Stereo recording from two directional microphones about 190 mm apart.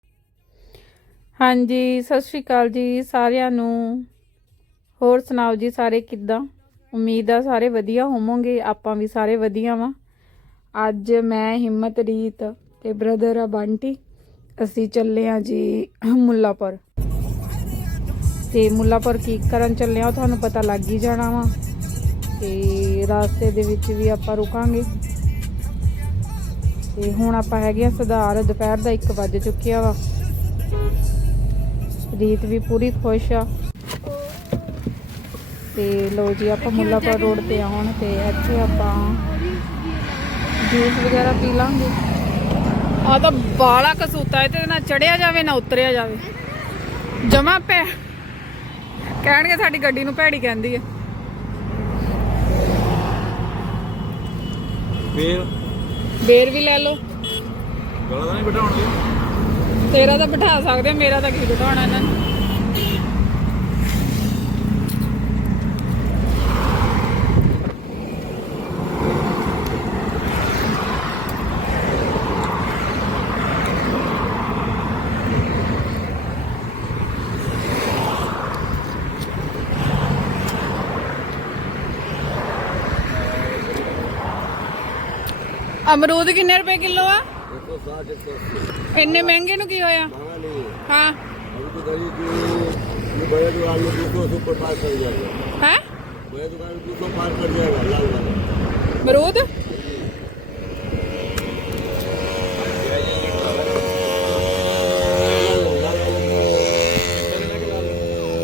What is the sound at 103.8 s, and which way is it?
Vehicle, 40° right (ahead or behind).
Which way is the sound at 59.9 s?
40° right (ahead or behind).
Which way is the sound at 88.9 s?
35° right (ahead or behind).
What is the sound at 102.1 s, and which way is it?
Vehicle, 45° right (ahead or behind).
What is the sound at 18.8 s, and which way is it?
A woman's voice, 5° left (ahead or behind).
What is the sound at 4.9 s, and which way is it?
A woman's voice, 5° left (ahead or behind).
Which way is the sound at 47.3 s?
20° right (ahead or behind).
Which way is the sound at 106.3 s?
55° left (ahead or behind).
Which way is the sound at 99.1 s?
35° right (ahead or behind).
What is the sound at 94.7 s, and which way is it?
Speech, 55° left (ahead or behind).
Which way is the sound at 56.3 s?
40° right (ahead or behind).